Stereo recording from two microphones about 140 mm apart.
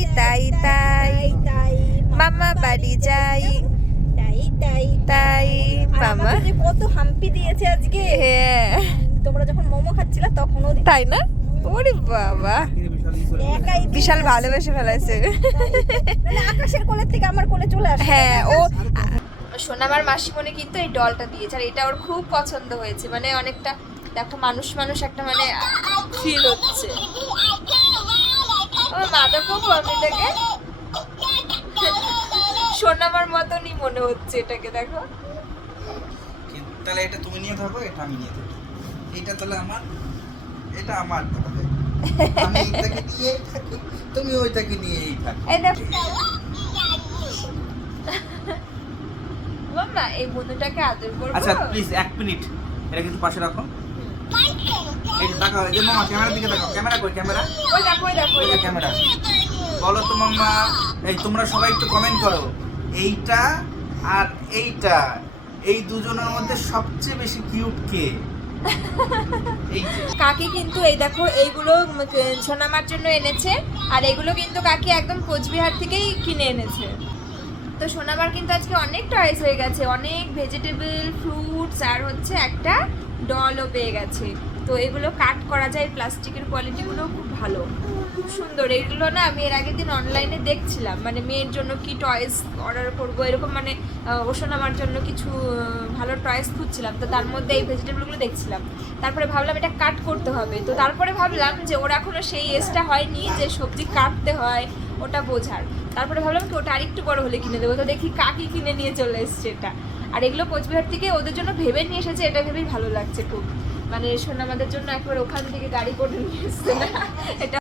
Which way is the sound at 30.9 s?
Centre (ahead or behind).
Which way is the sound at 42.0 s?
15° left (ahead or behind).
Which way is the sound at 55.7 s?
10° right (ahead or behind).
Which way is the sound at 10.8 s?
35° right (ahead or behind).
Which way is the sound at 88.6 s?
5° left (ahead or behind).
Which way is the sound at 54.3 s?
10° right (ahead or behind).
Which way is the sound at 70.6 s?
15° left (ahead or behind).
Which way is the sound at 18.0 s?
30° right (ahead or behind).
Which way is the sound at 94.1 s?
Centre (ahead or behind).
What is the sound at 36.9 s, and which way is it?
A man's voice, 80° right.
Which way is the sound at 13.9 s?
25° right (ahead or behind).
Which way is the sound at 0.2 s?
20° right (ahead or behind).